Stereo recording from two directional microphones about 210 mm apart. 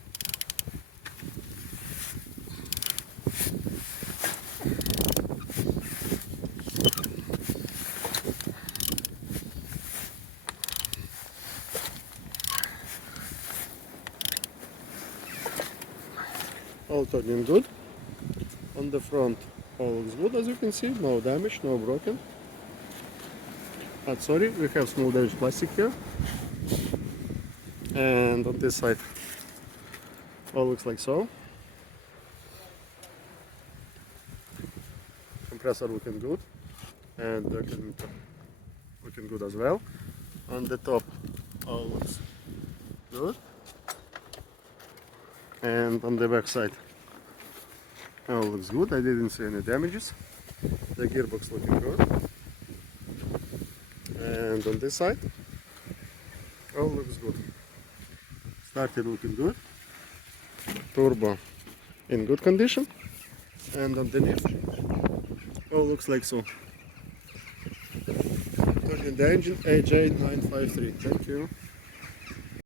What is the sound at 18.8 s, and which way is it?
Speech, 25° right (ahead or behind).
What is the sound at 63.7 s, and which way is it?
Speech, 50° right (ahead or behind).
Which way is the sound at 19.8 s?
35° right (ahead or behind).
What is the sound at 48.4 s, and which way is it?
Speech, 20° right (ahead or behind).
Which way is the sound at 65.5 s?
60° right (ahead or behind).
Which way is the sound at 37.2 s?
15° right (ahead or behind).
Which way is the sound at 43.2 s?
25° left (ahead or behind).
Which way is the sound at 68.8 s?
45° right (ahead or behind).